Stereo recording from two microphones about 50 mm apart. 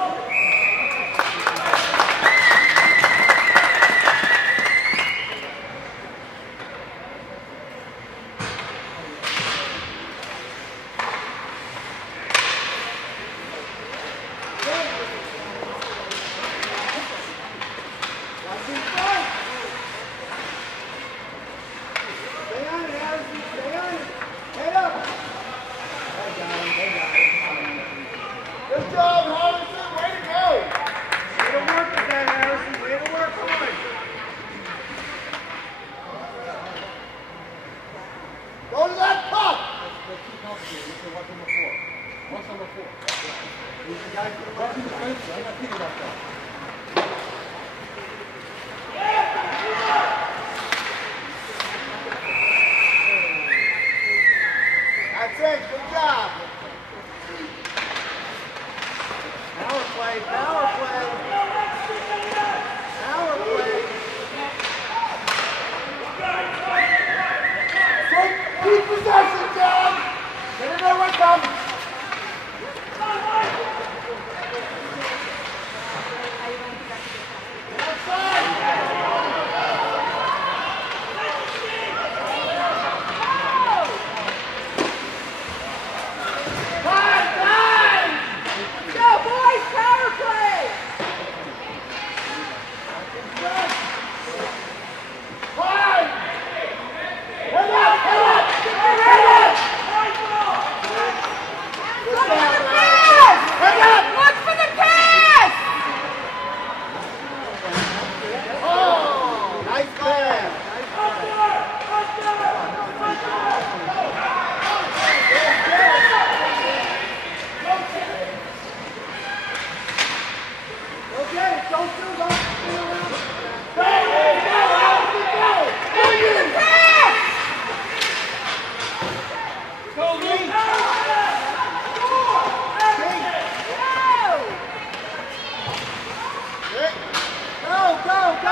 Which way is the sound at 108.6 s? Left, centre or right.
Centre.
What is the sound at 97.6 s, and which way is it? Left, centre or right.
Chatter, left.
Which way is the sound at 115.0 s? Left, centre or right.
Right.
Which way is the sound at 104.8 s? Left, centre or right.
Left.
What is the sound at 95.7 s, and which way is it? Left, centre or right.
Slam, left.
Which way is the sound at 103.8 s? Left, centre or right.
Centre.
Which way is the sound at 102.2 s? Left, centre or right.
Left.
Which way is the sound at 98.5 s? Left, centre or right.
Centre.